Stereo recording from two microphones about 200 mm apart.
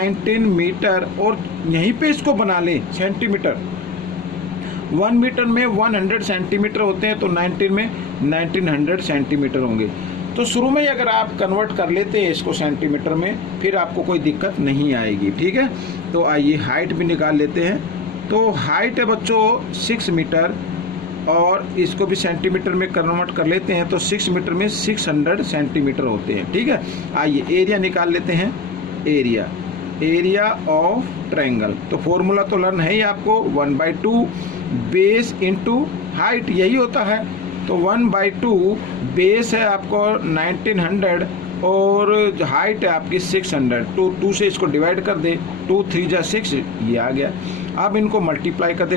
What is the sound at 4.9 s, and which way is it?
A man's voice, 40° right (ahead or behind).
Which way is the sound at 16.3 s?
50° right (ahead or behind).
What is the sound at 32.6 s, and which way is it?
Speech, 45° right (ahead or behind).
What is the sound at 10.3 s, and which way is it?
A man's voice, 30° right (ahead or behind).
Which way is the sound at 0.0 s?
50° right (ahead or behind).